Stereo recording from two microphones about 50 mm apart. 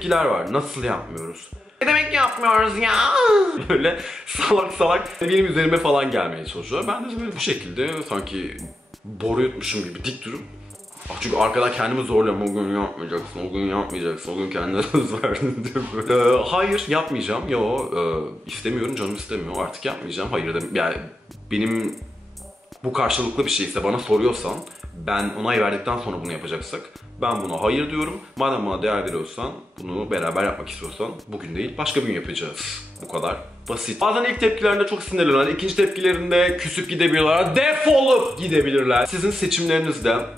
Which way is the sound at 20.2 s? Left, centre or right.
Centre.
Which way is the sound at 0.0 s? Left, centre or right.
Centre.